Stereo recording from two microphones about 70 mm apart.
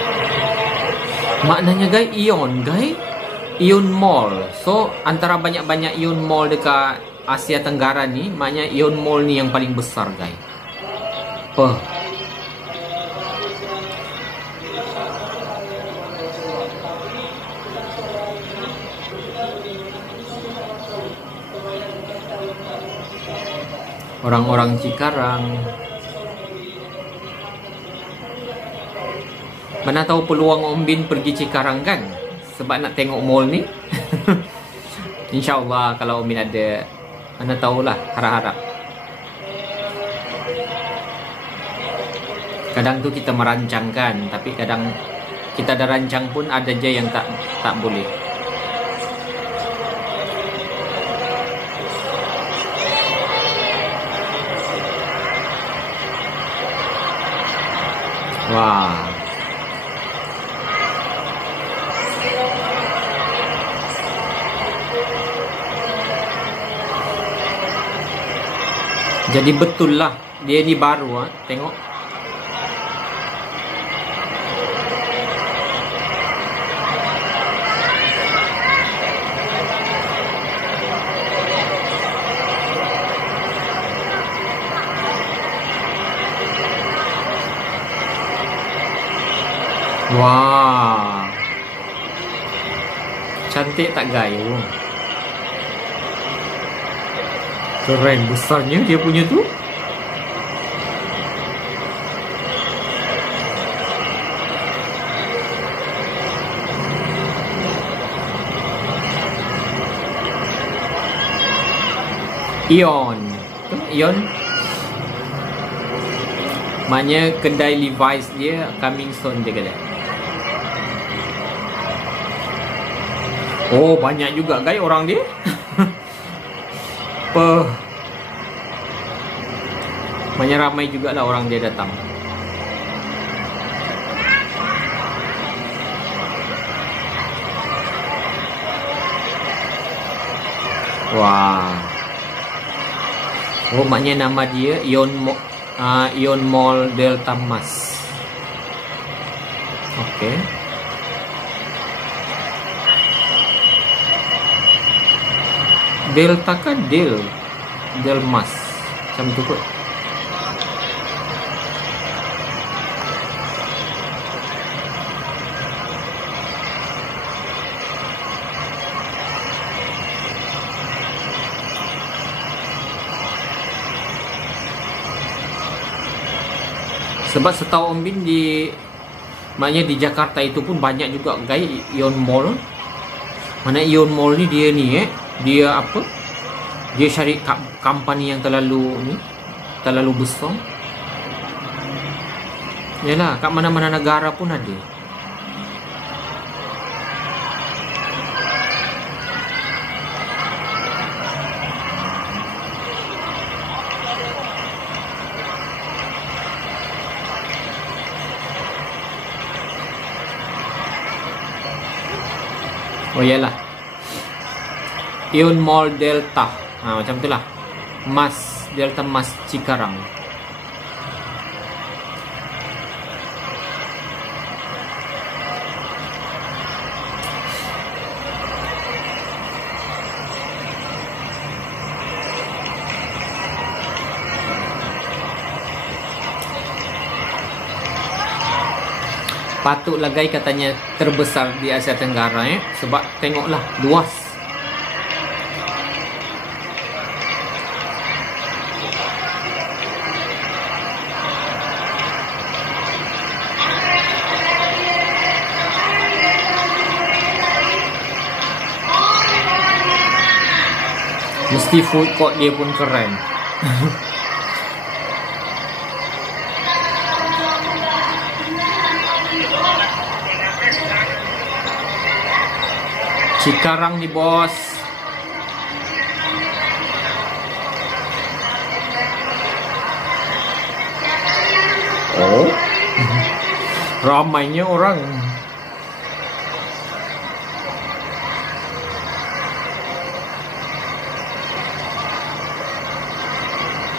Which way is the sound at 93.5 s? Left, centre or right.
Centre.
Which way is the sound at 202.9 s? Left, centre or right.
Right.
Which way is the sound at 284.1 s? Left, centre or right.
Centre.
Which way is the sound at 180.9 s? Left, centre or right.
Centre.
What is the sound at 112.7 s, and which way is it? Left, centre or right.
Speech, centre.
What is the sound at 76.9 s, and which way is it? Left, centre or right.
Chatter, right.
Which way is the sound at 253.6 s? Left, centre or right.
Right.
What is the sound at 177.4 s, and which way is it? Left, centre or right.
A man's voice, centre.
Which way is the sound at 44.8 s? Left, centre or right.
Right.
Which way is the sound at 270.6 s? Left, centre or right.
Right.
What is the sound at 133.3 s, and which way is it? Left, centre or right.
Vehicle, right.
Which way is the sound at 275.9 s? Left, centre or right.
Right.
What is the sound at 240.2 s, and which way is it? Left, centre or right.
Speech, centre.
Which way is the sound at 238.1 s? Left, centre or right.
Right.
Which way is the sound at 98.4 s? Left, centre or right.
Centre.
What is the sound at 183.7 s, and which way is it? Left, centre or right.
A man's voice, centre.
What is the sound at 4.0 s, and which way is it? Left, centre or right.
Speech, centre.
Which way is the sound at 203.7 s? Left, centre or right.
Right.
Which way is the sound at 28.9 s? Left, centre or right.
Right.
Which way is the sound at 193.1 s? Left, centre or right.
Centre.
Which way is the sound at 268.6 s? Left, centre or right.
Right.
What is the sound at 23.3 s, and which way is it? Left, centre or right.
Music, right.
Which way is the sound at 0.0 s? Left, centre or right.
Right.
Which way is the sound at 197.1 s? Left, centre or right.
Right.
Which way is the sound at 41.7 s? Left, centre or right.
Right.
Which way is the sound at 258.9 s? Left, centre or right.
Right.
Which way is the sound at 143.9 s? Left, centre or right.
Centre.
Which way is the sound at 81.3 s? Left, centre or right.
Right.